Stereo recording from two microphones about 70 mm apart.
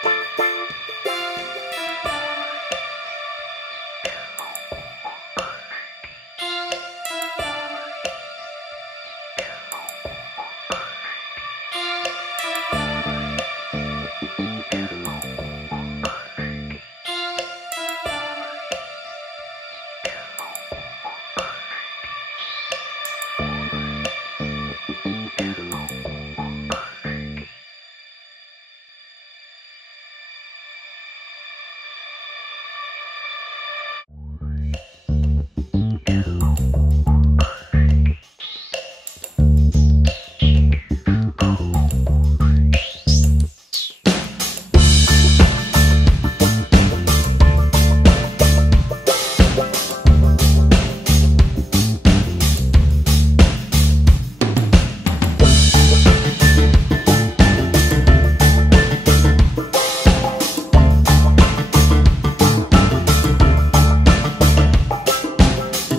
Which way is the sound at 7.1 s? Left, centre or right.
Centre.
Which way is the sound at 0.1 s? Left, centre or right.
Left.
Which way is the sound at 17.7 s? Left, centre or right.
Centre.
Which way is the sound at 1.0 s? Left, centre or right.
Centre.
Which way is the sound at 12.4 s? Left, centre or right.
Centre.